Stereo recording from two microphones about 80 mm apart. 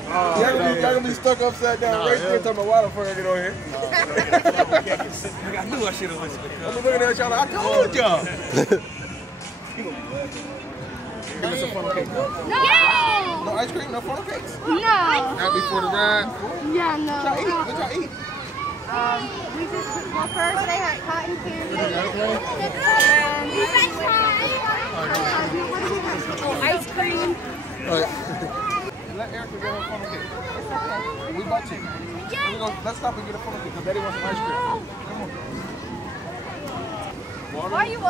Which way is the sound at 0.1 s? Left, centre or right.
Left.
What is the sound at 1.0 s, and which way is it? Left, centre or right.
Speech, right.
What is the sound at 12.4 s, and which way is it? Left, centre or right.
Speech, centre.